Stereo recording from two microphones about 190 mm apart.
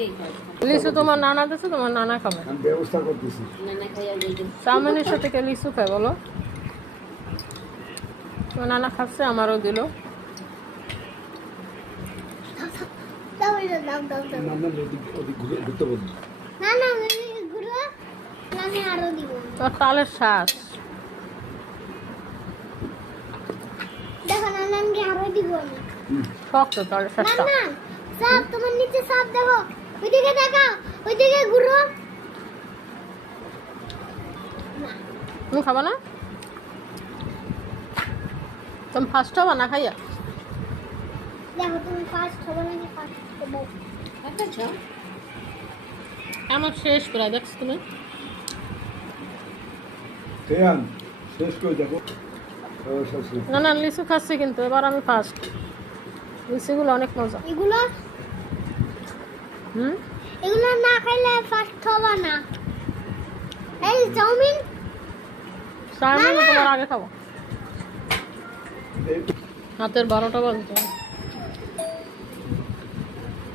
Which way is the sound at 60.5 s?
5° left (ahead or behind).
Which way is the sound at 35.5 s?
10° right (ahead or behind).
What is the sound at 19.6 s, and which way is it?
Speech, 15° left (ahead or behind).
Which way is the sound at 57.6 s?
5° left (ahead or behind).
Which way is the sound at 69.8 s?
Centre (ahead or behind).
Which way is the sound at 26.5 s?
20° left (ahead or behind).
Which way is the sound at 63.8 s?
5° left (ahead or behind).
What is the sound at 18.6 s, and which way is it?
A child's voice, 5° right (ahead or behind).